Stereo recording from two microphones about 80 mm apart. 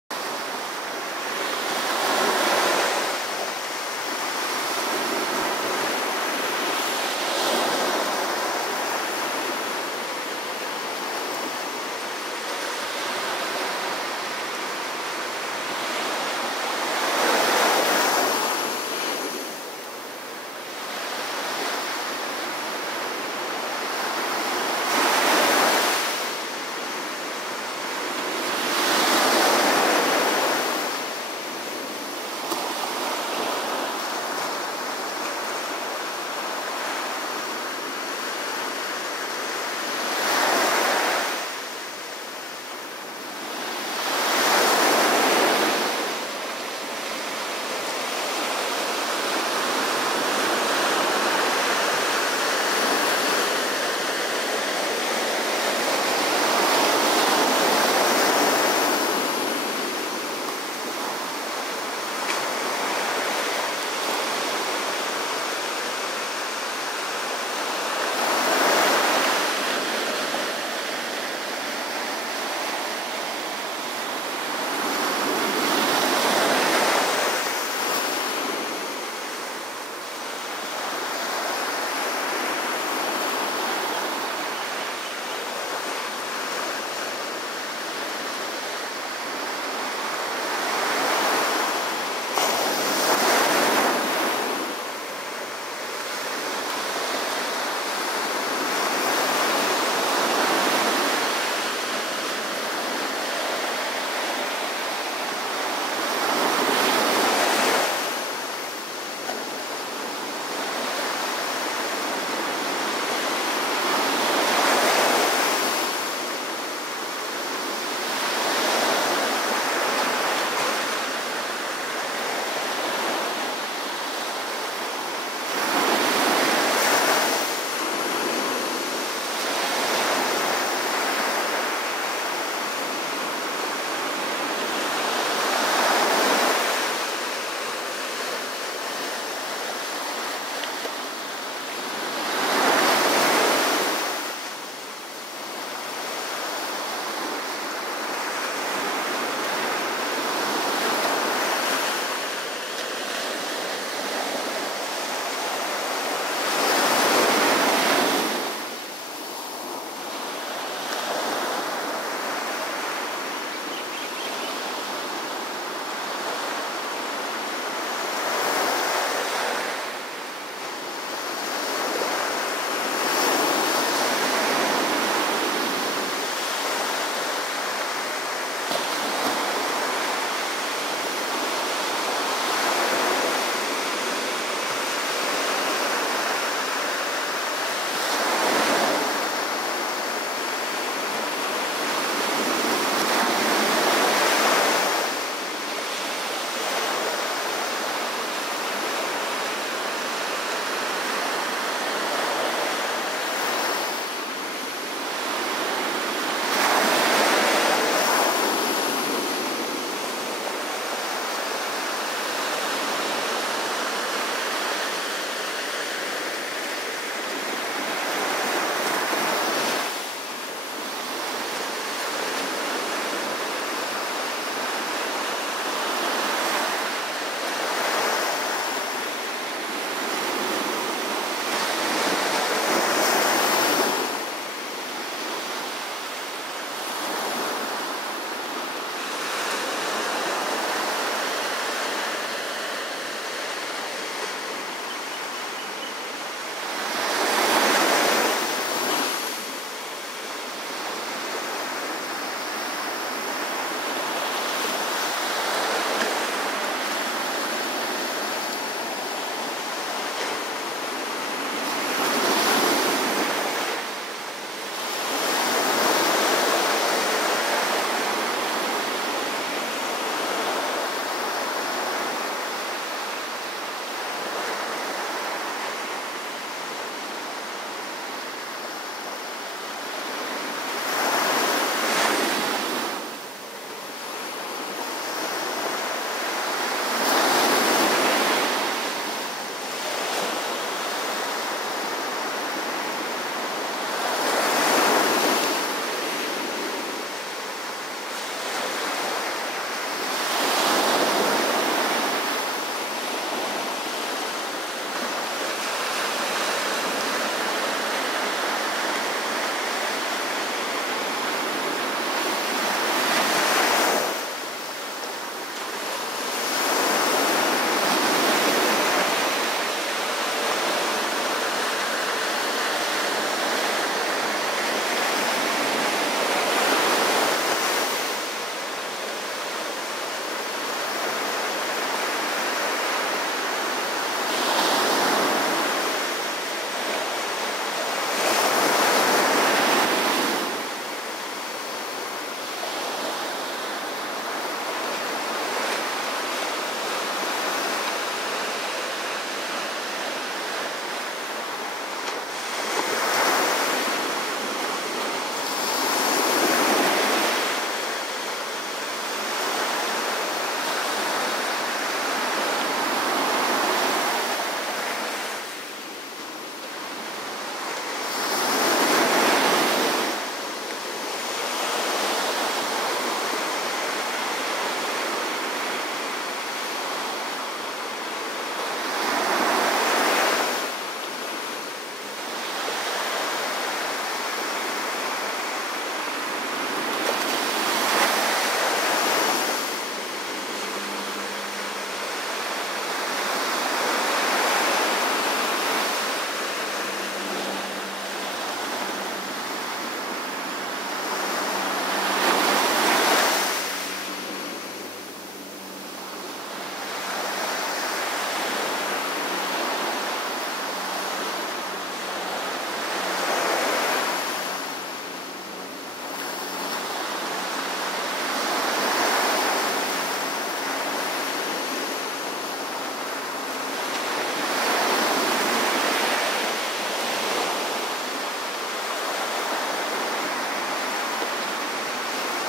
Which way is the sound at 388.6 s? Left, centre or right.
Centre.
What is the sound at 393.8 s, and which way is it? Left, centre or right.
Waterfall, centre.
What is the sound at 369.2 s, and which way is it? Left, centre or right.
Waves, centre.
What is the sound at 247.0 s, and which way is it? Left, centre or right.
Waves, centre.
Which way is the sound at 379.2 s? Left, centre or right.
Centre.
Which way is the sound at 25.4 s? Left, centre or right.
Left.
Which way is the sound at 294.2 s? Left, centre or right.
Centre.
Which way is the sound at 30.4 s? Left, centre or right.
Left.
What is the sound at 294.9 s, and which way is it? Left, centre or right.
Waves, left.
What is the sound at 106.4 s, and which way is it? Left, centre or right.
Waves, left.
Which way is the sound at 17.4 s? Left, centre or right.
Centre.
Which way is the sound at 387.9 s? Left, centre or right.
Centre.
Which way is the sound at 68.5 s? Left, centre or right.
Left.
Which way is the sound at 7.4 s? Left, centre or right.
Centre.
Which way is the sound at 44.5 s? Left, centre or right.
Left.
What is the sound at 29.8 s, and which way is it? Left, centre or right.
Waves, left.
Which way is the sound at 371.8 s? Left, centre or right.
Centre.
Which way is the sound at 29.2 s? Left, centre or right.
Centre.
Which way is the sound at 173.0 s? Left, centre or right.
Left.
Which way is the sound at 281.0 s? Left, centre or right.
Left.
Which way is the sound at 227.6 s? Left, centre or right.
Centre.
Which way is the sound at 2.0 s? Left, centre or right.
Centre.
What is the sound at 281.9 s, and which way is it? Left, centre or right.
Waves, centre.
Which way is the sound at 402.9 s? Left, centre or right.
Centre.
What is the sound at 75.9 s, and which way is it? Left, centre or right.
Waves, centre.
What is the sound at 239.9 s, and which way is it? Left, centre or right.
Waterfall, centre.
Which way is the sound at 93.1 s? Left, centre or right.
Centre.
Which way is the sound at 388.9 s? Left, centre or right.
Left.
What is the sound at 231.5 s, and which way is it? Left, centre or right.
Waves, centre.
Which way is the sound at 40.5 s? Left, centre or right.
Centre.